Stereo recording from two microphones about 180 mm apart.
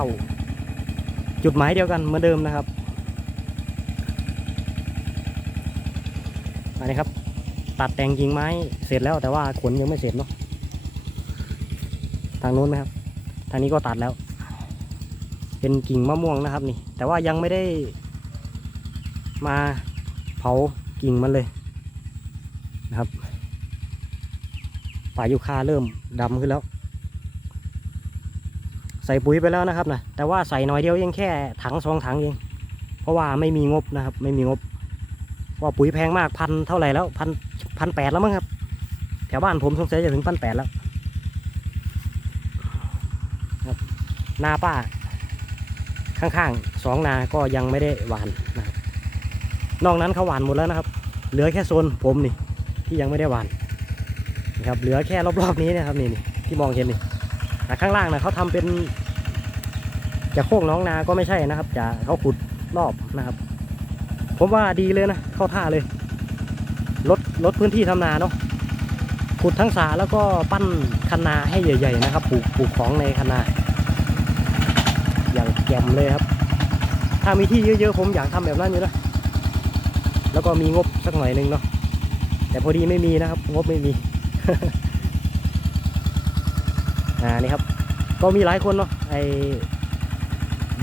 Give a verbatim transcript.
จุดหมายเดียวกันเหมือนเดิมนะครับอันนี้ครับตัดแต่งกิ่งไม้เสร็จแล้วแต่ว่าขนยังไม่เสร็จเนาะทางโน้นไหมครับทางนี้ก็ตัดแล้วเป็นกิ่งมะม่วงนะครับนี่แต่ว่ายังไม่ได้มาเผากิ่งมันเลยนะครับป่ายูคาเริ่มดำขึ้นแล้วใส่ปุ๋ยไปแล้วนะครับนะแต่ว่าใส่น้อยเดียวยังแค่ถังสองถังเองเพราะว่าไม่มีงบนะครับไม่มีงบว่าปุ๋ยแพงมากพันเท่าไหร่แล้วพันพันแปดแล้วมั้งครับแถวบ้านผมสงสัยจะถึงพันแปดแล้วครับนาป้าข้างๆสองนาก็ยังไม่ได้หวานนะครับนอกนั้นเขาหวานหมดแล้วนะครับเหลือแค่โซนผมนี่ที่ยังไม่ได้หวานนะครับเหลือแค่รอบๆนี้นะครับนี่นี่ที่มองเห็นนี่แต่ข้างล่างนะเขาทำเป็นจะโค้งน้องนาก็ไม่ใช่นะครับจะเขาขุดรอบนะครับผมว่าดีเลยนะเข้าท่าเลยลดลดพื้นที่ทำนาเนาะขุดทั้งสาแล้วก็ปั้นคันนาให้ใหญ่ๆนะครับปลูกปลูกของในคันนาอย่างแจ่มเลยครับถ้ามีที่เยอะๆผมอยากทำแบบนั้นอยู่นะแล้วก็มีงบสักหน่อยนึงเนาะแต่พอดีไม่มีนะครับงบไม่มี อ่านี่ครับก็มีหลายคนเนาะไอ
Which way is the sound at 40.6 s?
35° left (ahead or behind).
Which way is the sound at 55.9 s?
55° left (ahead or behind).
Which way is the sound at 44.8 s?
45° right (ahead or behind).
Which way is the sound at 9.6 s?
20° left (ahead or behind).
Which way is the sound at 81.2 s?
5° left (ahead or behind).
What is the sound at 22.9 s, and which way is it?
Vehicle, 10° left (ahead or behind).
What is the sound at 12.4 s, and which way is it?
Speech, 15° left (ahead or behind).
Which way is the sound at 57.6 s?
5° left (ahead or behind).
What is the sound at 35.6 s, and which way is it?
Speech, 5° left (ahead or behind).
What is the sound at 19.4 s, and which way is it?
Speech, centre (ahead or behind).